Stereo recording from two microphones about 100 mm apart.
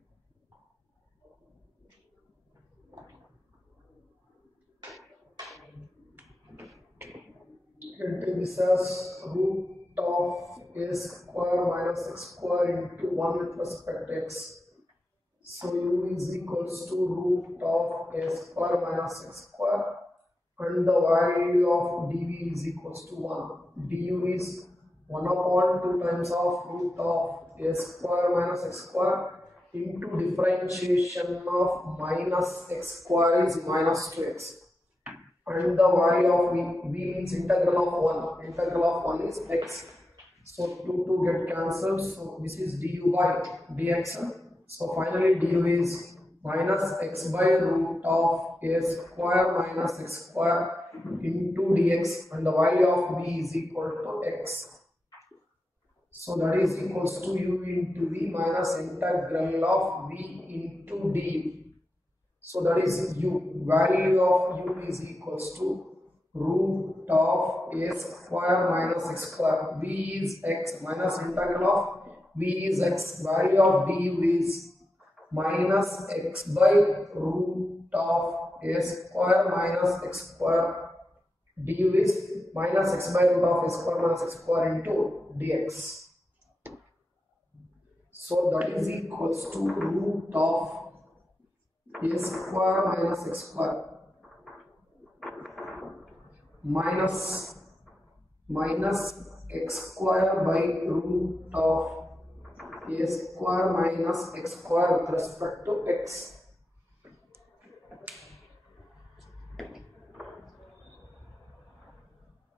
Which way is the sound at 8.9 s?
30° right (ahead or behind).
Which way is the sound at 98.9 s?
30° left (ahead or behind).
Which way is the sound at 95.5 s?
Centre (ahead or behind).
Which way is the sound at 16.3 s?
30° right (ahead or behind).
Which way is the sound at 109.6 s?
Centre (ahead or behind).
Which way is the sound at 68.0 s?
Centre (ahead or behind).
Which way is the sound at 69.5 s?
Centre (ahead or behind).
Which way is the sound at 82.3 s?
30° right (ahead or behind).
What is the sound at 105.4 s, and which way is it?
Speech, 30° right (ahead or behind).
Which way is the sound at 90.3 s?
15° right (ahead or behind).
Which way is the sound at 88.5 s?
Centre (ahead or behind).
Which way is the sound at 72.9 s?
30° right (ahead or behind).